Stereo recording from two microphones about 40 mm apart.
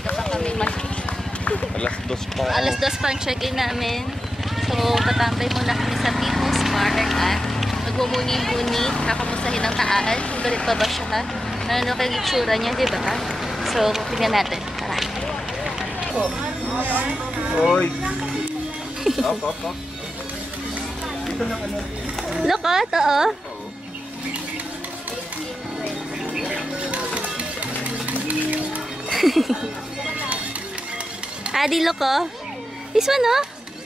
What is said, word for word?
Alas dos pa. Alas dos pa ang check-in namin. So, tatambay muna kami sa People's Park at magmumuni-muni, kakamustahin ng taal. Kung galit pa ba siya? Ano kayo itsura niya, di ba? So, tingnan natin. Tara. Oy! Up, up, up. Dito lang ano. Look, oh, ito, oh. Adi, look, oh. This one, oh.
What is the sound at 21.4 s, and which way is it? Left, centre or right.
Speech, centre.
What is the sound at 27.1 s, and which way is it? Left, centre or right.
Music, right.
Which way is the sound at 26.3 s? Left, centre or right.
Centre.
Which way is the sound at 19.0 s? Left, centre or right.
Centre.